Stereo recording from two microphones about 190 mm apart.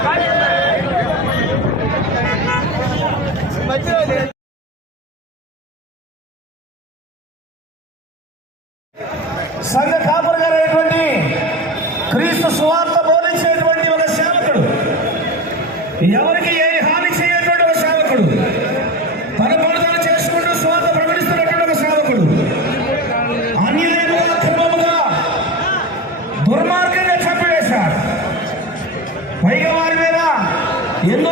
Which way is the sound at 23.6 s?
45° right (ahead or behind).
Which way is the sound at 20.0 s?
55° right (ahead or behind).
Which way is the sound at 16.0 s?
50° right (ahead or behind).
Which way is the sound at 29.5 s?
10° right (ahead or behind).